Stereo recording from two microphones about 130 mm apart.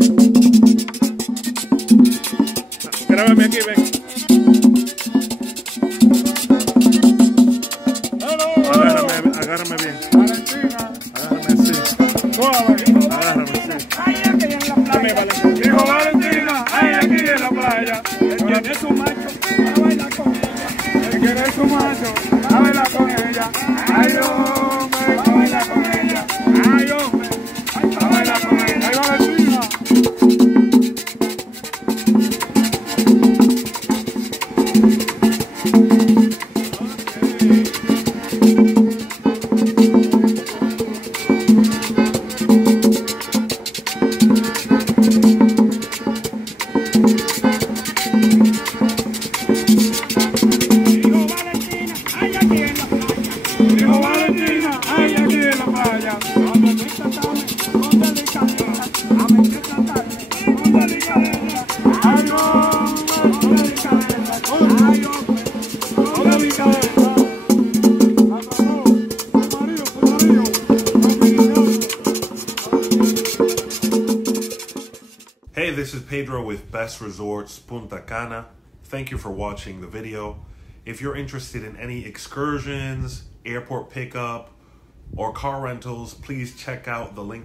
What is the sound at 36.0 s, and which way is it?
Music, 10° right (ahead or behind).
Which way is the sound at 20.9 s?
10° left (ahead or behind).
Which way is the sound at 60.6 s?
40° left (ahead or behind).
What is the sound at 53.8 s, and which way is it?
Music, 5° left (ahead or behind).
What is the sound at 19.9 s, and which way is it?
Music, centre (ahead or behind).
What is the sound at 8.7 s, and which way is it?
Music, 10° left (ahead or behind).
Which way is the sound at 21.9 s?
20° left (ahead or behind).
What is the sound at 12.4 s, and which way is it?
Music, 20° right (ahead or behind).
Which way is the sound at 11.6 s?
35° right (ahead or behind).